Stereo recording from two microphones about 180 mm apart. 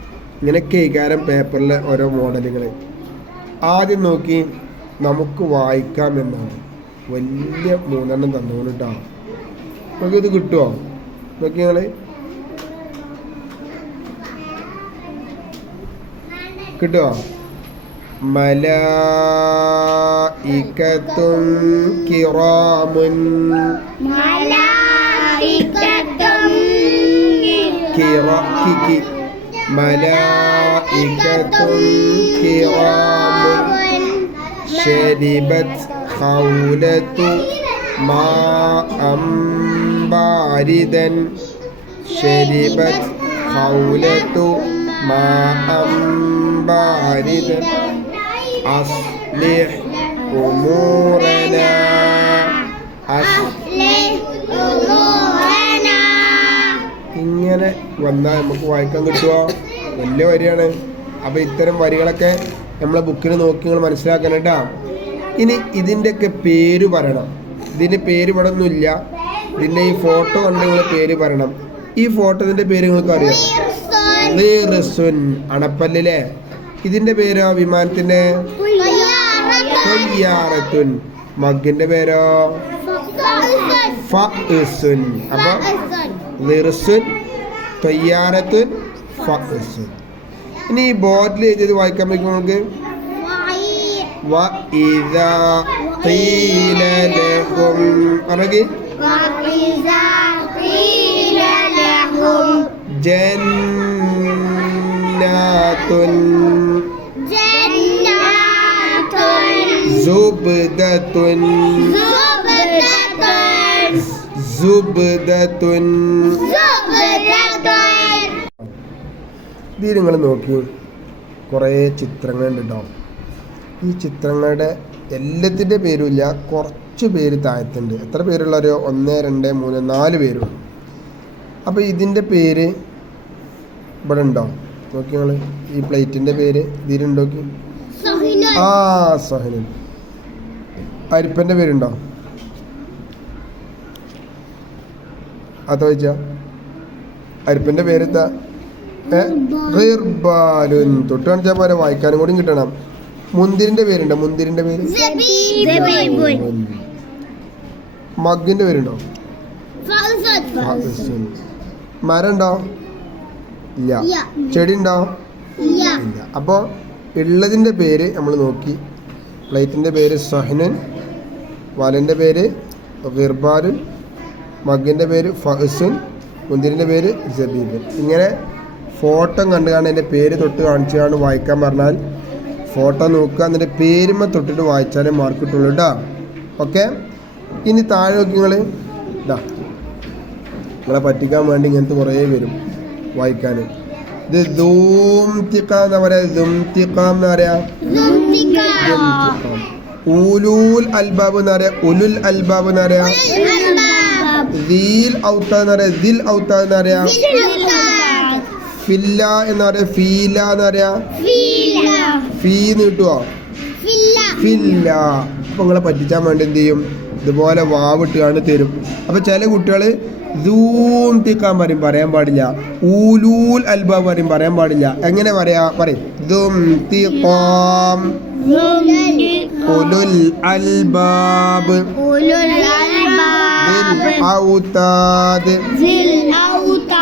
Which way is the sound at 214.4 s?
20° right (ahead or behind).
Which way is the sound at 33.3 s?
75° left (ahead or behind).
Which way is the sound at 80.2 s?
35° right (ahead or behind).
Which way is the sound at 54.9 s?
35° left (ahead or behind).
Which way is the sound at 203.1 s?
75° left (ahead or behind).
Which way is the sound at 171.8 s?
25° right (ahead or behind).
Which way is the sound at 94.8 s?
40° right (ahead or behind).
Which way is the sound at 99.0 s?
50° left (ahead or behind).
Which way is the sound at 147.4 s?
25° right (ahead or behind).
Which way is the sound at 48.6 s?
40° right (ahead or behind).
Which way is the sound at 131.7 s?
20° right (ahead or behind).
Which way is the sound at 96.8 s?
40° right (ahead or behind).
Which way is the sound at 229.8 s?
20° right (ahead or behind).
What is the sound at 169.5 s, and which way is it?
Speech, 25° right (ahead or behind).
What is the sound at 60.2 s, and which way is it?
Speech, 35° right (ahead or behind).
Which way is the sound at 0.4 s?
35° right (ahead or behind).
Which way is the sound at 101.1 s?
20° left (ahead or behind).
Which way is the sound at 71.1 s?
35° right (ahead or behind).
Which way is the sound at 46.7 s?
40° right (ahead or behind).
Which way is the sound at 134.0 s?
25° right (ahead or behind).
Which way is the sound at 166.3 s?
20° right (ahead or behind).